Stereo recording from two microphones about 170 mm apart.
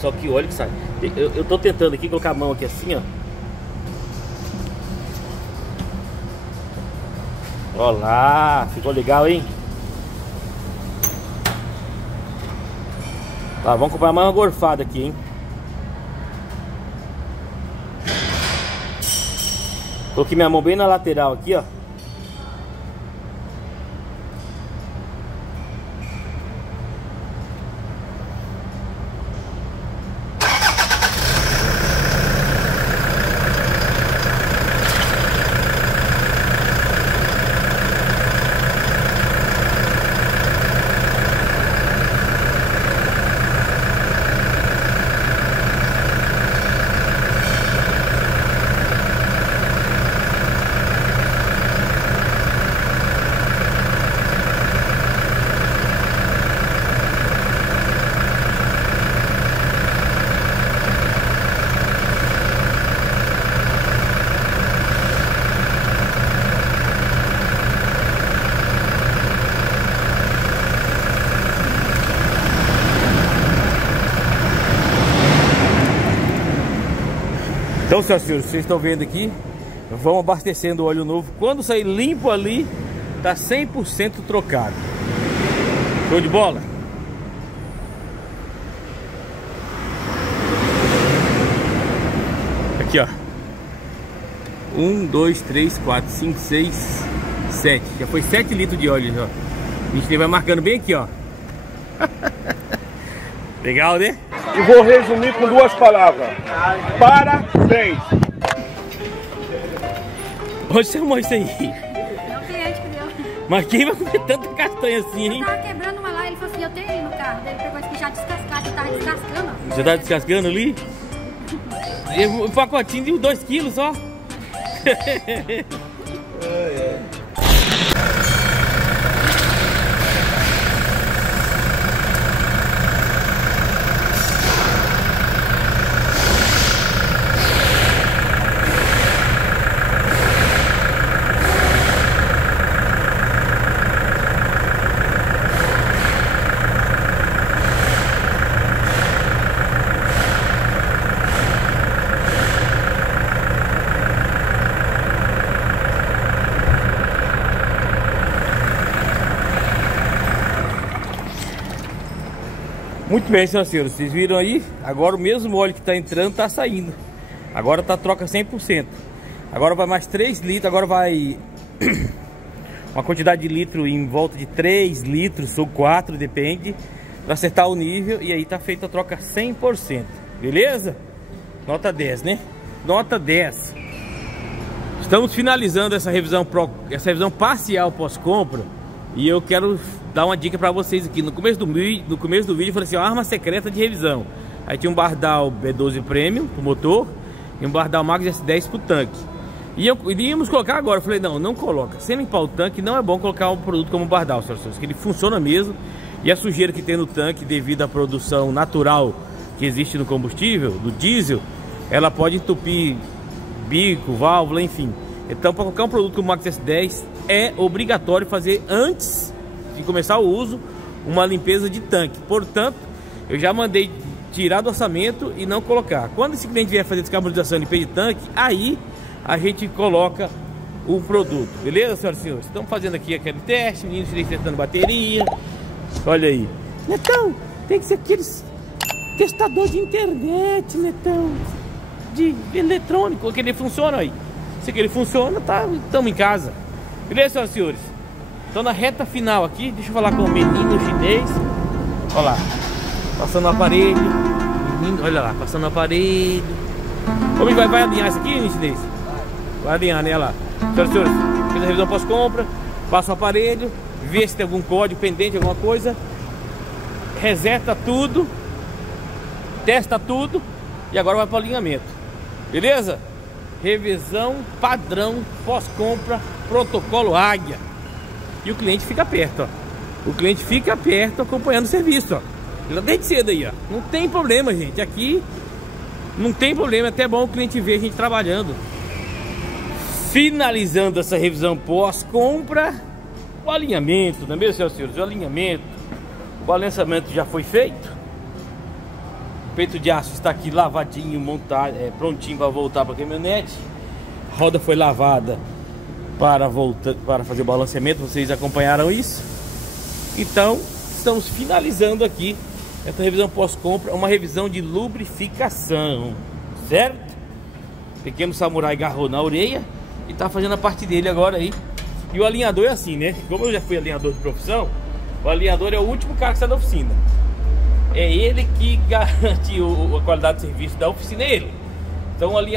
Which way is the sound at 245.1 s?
15° right (ahead or behind).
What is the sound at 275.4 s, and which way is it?
Speech, 10° right (ahead or behind).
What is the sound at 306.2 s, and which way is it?
A man's voice, 25° right (ahead or behind).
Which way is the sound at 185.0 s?
10° right (ahead or behind).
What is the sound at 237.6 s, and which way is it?
Speech, 15° right (ahead or behind).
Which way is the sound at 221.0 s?
15° right (ahead or behind).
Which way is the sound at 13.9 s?
25° left (ahead or behind).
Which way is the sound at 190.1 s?
5° right (ahead or behind).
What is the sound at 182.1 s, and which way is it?
A man's voice, 20° right (ahead or behind).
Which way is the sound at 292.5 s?
Centre (ahead or behind).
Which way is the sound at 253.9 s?
Centre (ahead or behind).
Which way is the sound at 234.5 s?
20° right (ahead or behind).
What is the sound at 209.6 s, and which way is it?
Speech, 10° right (ahead or behind).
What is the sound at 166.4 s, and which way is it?
A man's voice, 10° right (ahead or behind).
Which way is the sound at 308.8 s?
20° right (ahead or behind).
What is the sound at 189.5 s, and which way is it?
A man's voice, 15° right (ahead or behind).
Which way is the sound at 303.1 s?
20° right (ahead or behind).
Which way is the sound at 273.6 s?
10° right (ahead or behind).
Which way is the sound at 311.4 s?
40° right (ahead or behind).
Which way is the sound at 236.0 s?
15° right (ahead or behind).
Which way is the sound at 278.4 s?
15° right (ahead or behind).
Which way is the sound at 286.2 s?
Centre (ahead or behind).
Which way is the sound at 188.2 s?
20° right (ahead or behind).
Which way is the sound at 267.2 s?
10° right (ahead or behind).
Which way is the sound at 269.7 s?
5° right (ahead or behind).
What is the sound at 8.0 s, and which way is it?
Speech, 5° left (ahead or behind).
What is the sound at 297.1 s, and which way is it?
Speech, 10° right (ahead or behind).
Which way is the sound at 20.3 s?
15° left (ahead or behind).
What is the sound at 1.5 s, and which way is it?
Speech, 10° left (ahead or behind).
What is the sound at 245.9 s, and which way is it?
Speech, centre (ahead or behind).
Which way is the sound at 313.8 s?
15° right (ahead or behind).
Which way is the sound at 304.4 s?
40° right (ahead or behind).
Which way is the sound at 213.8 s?
10° right (ahead or behind).